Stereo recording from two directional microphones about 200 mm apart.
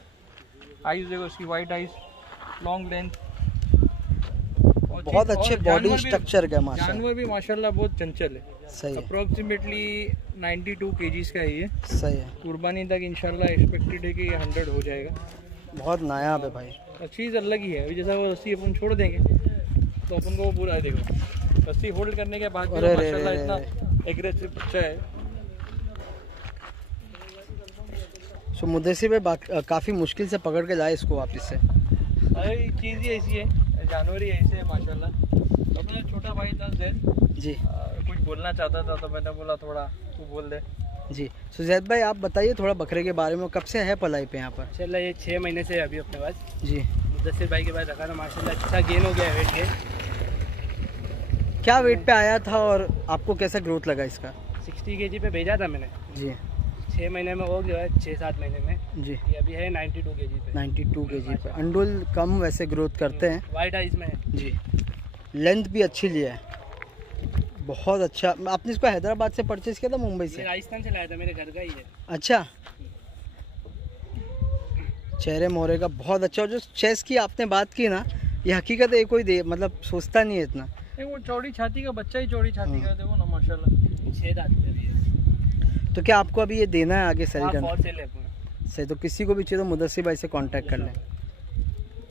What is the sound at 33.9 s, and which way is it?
Speech, 10° left (ahead or behind).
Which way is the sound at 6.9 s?
60° left (ahead or behind).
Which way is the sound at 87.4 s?
10° right (ahead or behind).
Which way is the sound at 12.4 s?
45° left (ahead or behind).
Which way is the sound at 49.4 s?
45° right (ahead or behind).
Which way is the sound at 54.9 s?
5° right (ahead or behind).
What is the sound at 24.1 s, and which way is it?
Speech, 35° left (ahead or behind).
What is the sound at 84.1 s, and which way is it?
Speech, 35° right (ahead or behind).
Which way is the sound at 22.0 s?
30° left (ahead or behind).